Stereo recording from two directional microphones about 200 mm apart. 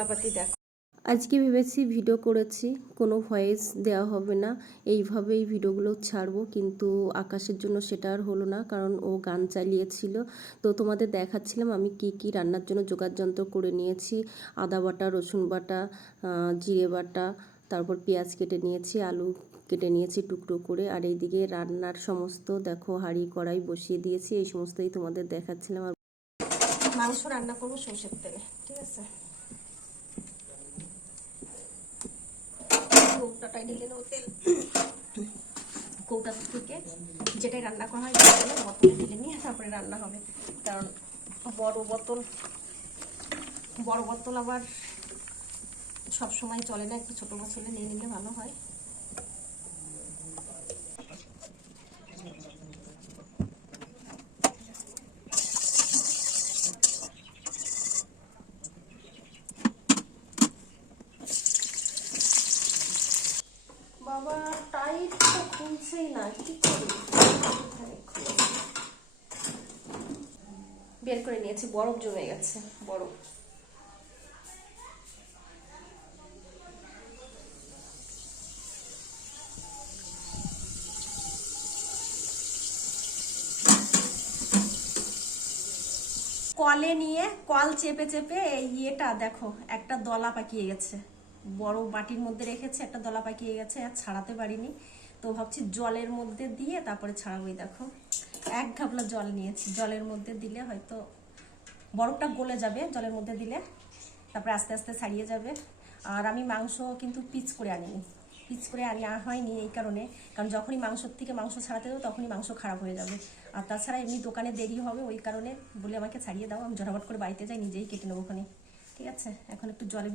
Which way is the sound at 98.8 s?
5° left (ahead or behind).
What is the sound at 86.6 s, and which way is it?
A woman's voice, 5° left (ahead or behind).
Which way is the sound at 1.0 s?
15° right (ahead or behind).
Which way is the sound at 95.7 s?
5° left (ahead or behind).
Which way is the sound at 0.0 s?
5° left (ahead or behind).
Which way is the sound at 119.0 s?
10° left (ahead or behind).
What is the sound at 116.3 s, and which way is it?
A woman's voice, 5° left (ahead or behind).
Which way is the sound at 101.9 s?
5° left (ahead or behind).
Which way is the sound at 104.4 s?
10° left (ahead or behind).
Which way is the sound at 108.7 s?
5° left (ahead or behind).